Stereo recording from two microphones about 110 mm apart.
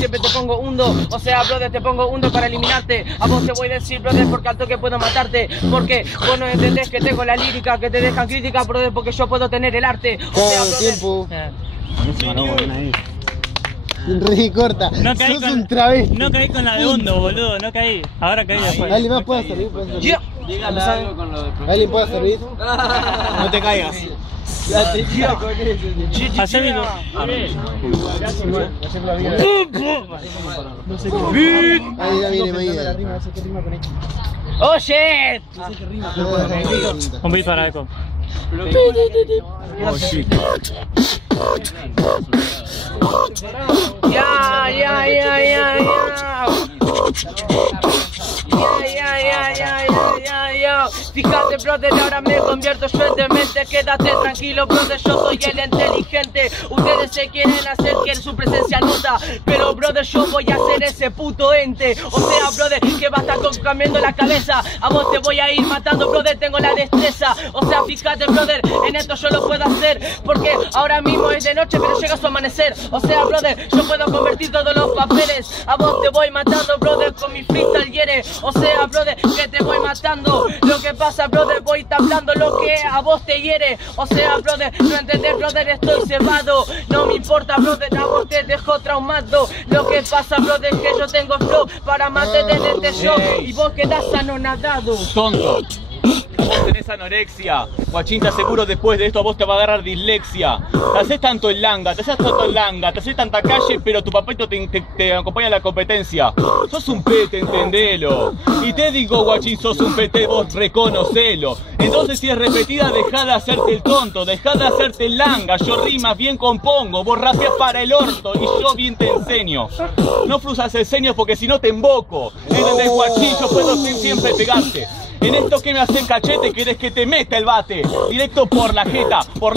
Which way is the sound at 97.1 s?
25° right (ahead or behind).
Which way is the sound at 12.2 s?
35° right (ahead or behind).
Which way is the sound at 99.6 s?
55° right (ahead or behind).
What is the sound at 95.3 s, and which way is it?
Music, 65° left (ahead or behind).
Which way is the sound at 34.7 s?
15° right (ahead or behind).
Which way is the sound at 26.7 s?
10° right (ahead or behind).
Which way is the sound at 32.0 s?
45° left (ahead or behind).